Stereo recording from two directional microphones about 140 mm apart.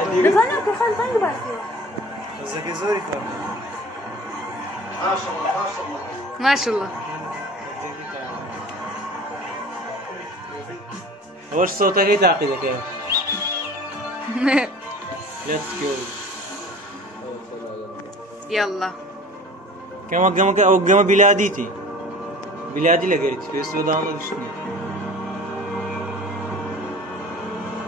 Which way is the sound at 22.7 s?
70° right (ahead or behind).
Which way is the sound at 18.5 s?
Centre (ahead or behind).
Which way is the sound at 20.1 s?
65° right (ahead or behind).